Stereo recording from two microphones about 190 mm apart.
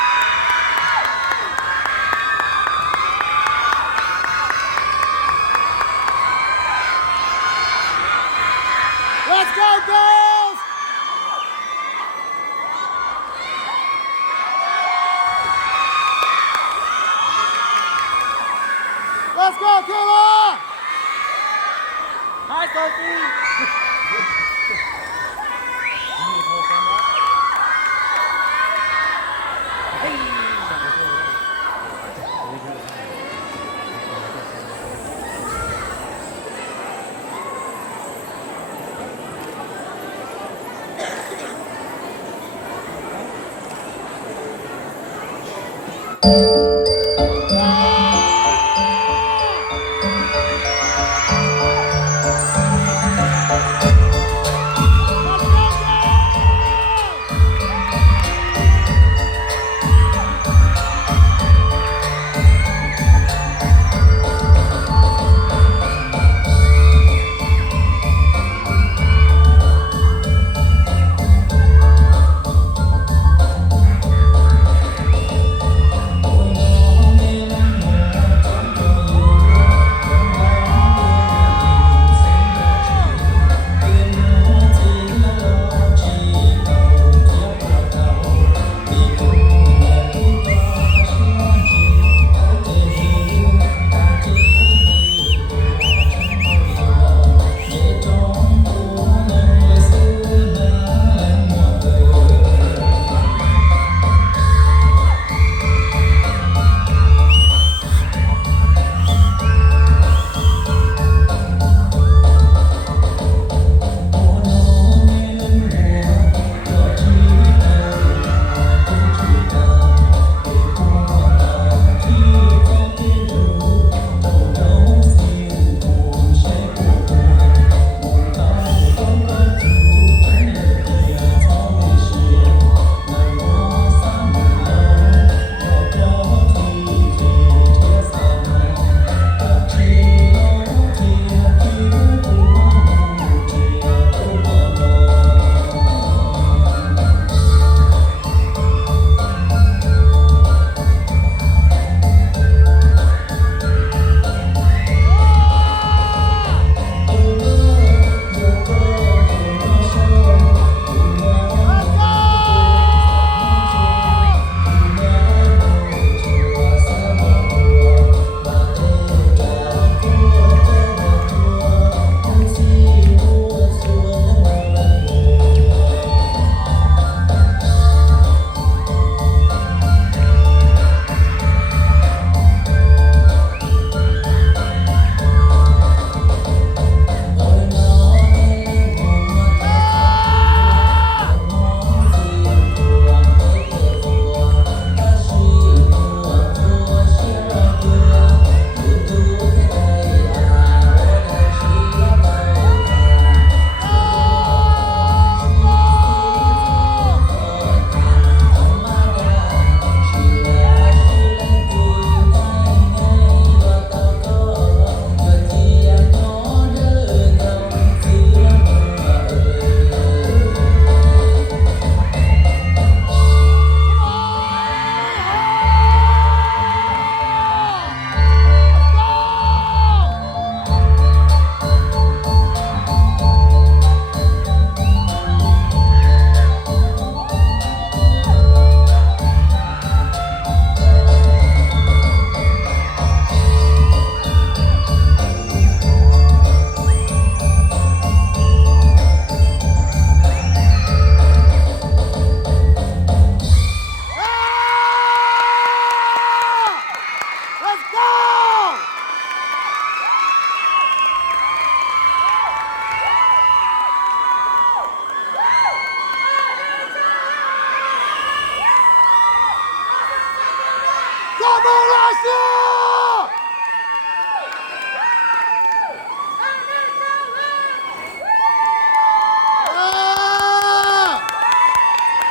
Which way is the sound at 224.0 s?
25° left (ahead or behind).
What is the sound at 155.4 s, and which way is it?
Music, 30° left (ahead or behind).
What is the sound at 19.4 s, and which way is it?
Run, 25° left (ahead or behind).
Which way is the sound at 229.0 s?
30° left (ahead or behind).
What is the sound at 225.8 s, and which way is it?
Music, 25° left (ahead or behind).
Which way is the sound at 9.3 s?
35° left (ahead or behind).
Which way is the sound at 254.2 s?
20° left (ahead or behind).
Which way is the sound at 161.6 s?
25° left (ahead or behind).